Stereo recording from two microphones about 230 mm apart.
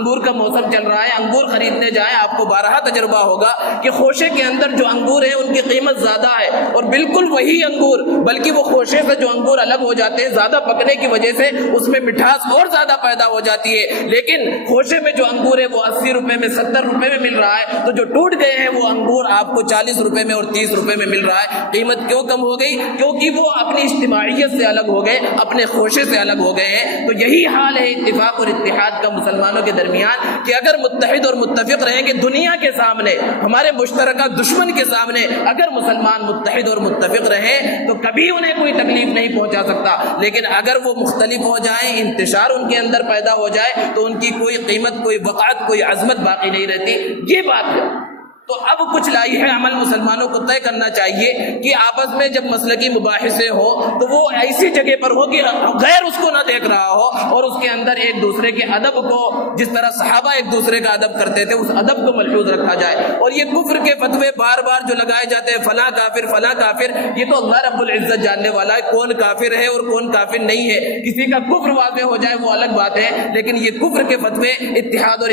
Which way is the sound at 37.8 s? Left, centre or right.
Left.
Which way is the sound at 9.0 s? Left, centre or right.
Left.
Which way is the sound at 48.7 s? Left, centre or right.
Left.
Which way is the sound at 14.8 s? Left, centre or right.
Left.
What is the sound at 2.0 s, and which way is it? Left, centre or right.
A man's voice, left.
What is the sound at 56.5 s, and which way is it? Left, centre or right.
A man's voice, left.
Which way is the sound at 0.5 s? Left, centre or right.
Left.